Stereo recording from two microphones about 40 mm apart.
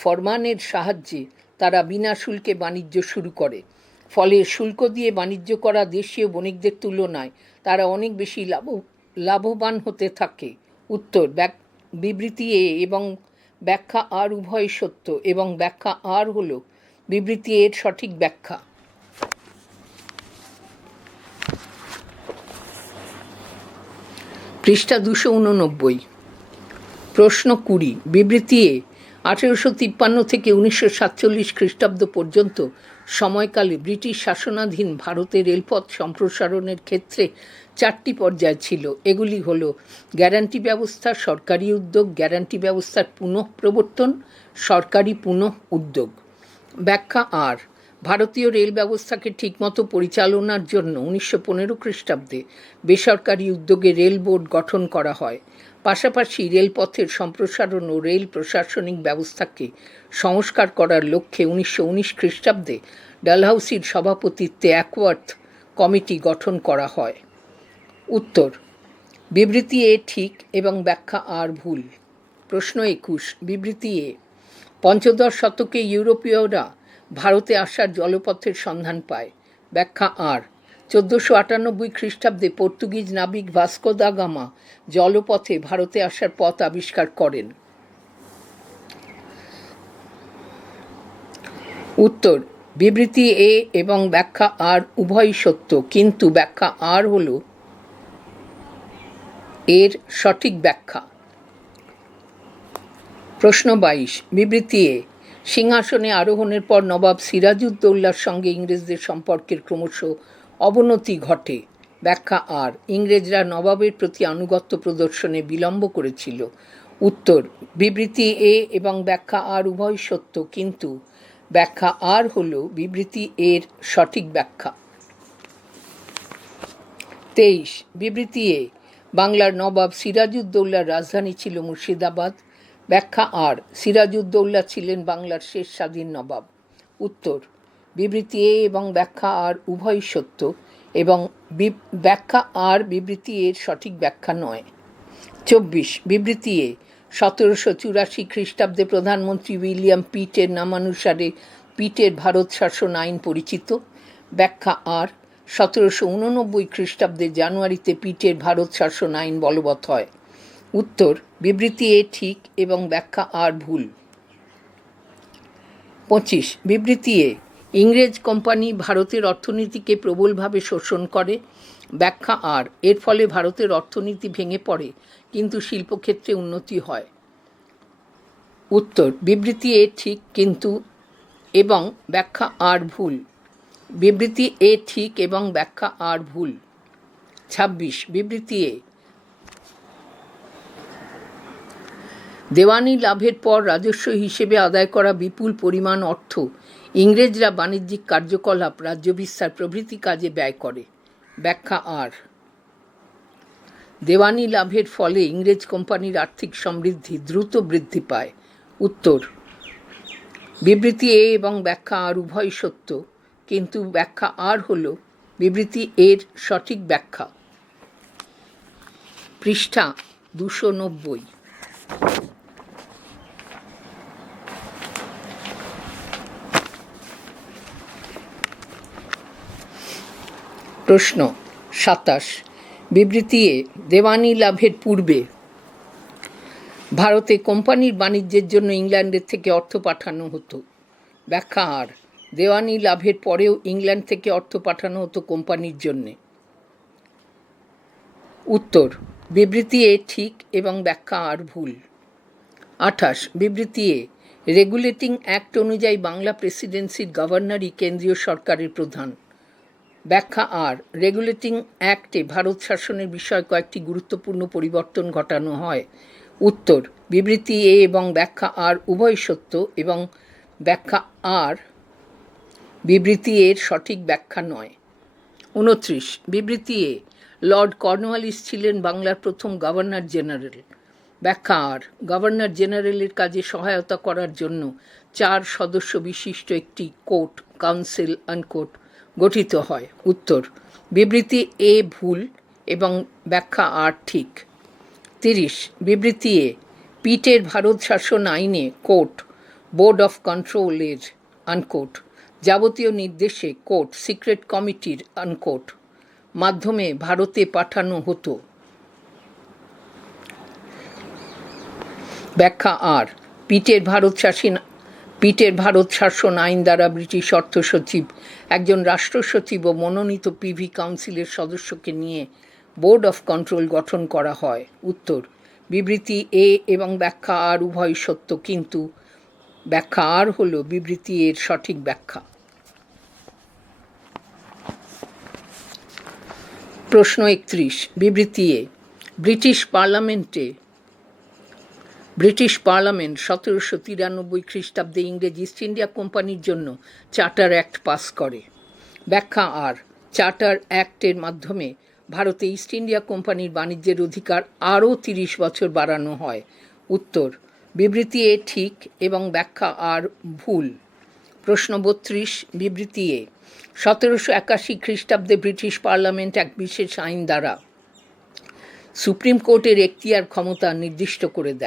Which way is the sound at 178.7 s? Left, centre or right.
Centre.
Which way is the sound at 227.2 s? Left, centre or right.
Right.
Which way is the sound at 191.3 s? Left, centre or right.
Right.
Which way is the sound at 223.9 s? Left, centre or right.
Centre.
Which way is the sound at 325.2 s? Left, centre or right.
Centre.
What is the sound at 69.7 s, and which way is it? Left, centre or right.
A woman's voice, centre.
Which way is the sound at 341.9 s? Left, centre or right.
Centre.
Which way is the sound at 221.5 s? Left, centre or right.
Right.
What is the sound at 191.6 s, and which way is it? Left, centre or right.
Speech, centre.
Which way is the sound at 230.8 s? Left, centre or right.
Centre.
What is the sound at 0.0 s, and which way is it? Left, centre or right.
Speech, centre.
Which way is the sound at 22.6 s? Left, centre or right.
Right.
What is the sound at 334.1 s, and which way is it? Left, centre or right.
Walk, right.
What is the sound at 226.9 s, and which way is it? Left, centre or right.
Walk, right.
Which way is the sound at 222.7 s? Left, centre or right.
Right.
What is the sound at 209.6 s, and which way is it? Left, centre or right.
Chicken, right.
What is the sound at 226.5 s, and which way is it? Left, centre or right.
Whip, right.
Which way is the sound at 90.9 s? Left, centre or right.
Centre.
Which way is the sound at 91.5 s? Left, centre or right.
Centre.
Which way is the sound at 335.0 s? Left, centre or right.
Right.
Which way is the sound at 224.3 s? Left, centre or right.
Right.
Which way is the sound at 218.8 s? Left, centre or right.
Right.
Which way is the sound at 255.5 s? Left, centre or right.
Centre.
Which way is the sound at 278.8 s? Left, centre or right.
Centre.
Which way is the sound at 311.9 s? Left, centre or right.
Centre.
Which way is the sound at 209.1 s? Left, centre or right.
Centre.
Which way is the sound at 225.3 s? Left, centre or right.
Right.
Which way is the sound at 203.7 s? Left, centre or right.
Centre.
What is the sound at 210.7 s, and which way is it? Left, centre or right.
Speech, centre.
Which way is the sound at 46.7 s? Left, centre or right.
Centre.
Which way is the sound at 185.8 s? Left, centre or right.
Centre.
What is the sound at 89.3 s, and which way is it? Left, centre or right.
Vehicle, centre.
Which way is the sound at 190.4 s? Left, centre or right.
Right.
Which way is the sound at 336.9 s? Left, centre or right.
Centre.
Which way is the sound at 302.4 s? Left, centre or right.
Centre.